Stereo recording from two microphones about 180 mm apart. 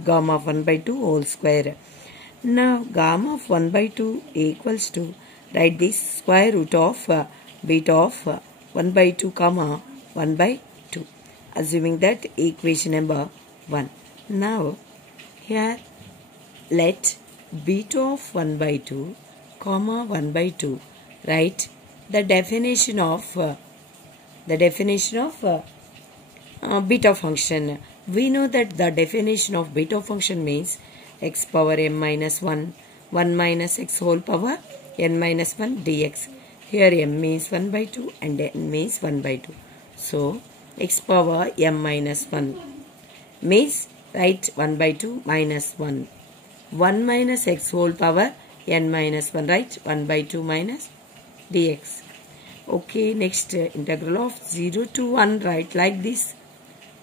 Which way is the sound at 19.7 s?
65° left (ahead or behind).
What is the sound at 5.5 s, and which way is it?
Speech, 65° left (ahead or behind).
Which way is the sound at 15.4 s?
70° left (ahead or behind).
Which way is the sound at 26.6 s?
65° left (ahead or behind).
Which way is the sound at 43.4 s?
70° left (ahead or behind).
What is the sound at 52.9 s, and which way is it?
Speech, 75° left (ahead or behind).